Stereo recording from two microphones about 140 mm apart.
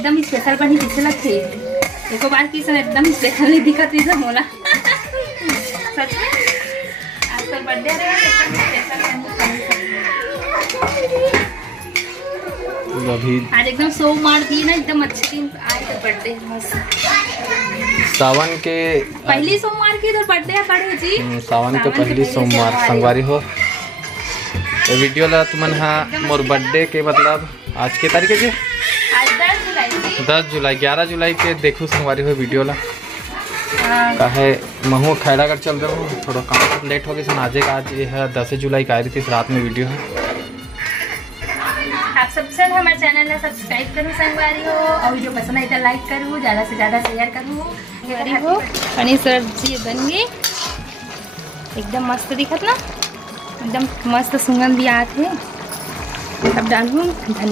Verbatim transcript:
एकदम स्पेशल पनि त्यसै लाग्थी एक बार किसन एकदम स्पेशली दिखाती था मोला सच में आज तो बर्थडे है एकदम स्पेशल अभी आज एकदम सो मार दी ना एकदम अच्छे दिन आज तो बर्थडे मस्त सावन के पहली सोमवार की तो बर्थडे है पड़े जी सावन के पहली सोमवार संगवारी हो ये वीडियो ला तुमन हा मोर बर्थडे के मतलब आज के तारीख है दस जुलाई ग्यारह जुलाई के देखो संगवारी हो वीडियो ला काहे महू खैरागढ़ चल रहा हूँ थोड़ा काम लेट हो गया सन आज का आज ये है दस जुलाई का आई थी रात में वीडियो है। आप सबसे हमारे चैनल ला सब्सक्राइब करूँ संगवारी हो और वीडियो पसंद आए तो लाइक करूँ ज़्यादा से ज़्यादा शेयर करूँ हो पनीर सब्जी बन गई एकदम मस्त दिखत ना एकदम मस्त सुगंध भी आते सब डालूँ।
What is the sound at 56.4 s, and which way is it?
Speech, 10° right (ahead or behind).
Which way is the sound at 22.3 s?
15° right (ahead or behind).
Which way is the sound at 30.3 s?
5° left (ahead or behind).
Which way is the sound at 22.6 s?
Centre (ahead or behind).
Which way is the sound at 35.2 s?
15° left (ahead or behind).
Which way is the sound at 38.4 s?
5° left (ahead or behind).